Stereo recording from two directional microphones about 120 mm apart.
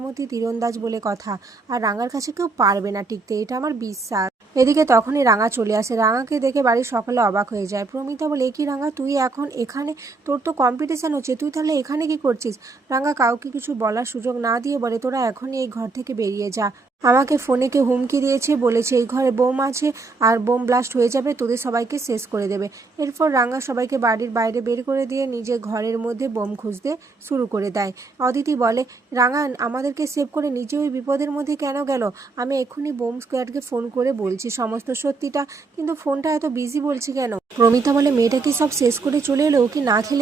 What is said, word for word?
মতি তীরন্দাজ বলে কথা, আর রাঙার কাছে কেউ পারবে না টিকতে, এটা আমার বিশ্বাস। এদিকে তখনই রাঙা চলে আসে। রাঙাকে দেখে বাড়ির সকলে অবাক হয়ে যায়। প্রমিতা বলে, কি রাঙা তুই এখন এখানে? তোর তো কম্পিটিশান হচ্ছে, তুই তাহলে এখানে কি করছিস? রাঙা কাউকে কিছু বলার সুযোগ না দিয়ে বলে, তোরা এখনই এই ঘর থেকে বেরিয়ে যা। আমাকে ফোনে কেউ হুমকি দিয়েছে, বলেছে এই ঘরে বোম আছে আর বোম ব্লাস্ট হয়ে যাবে, তোদের সবাইকে শেষ করে দেবে। এরপর রাঙা সবাইকে বাড়ির বাইরে বের করে দিয়ে নিজে ঘরের মধ্যে বোম খুঁজতে শুরু করে দেয়। অদিতি বলে, রাঙা আমাদেরকে সেভ করে নিজে ওই বিপদের মধ্যে কেন গেল? আমি এক্ষুনি বোম স্কোয়াডকে ফোন করে বলছি সমস্ত সত্যিটা, কিন্তু ফোনটা এত বিজি বলছি কেন? প্রমিতা বলে, মেয়েটা কি সব শেষ করে চলে এলো? ও কি না খেলে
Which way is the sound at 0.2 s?
25° right (ahead or behind).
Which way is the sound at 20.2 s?
25° right (ahead or behind).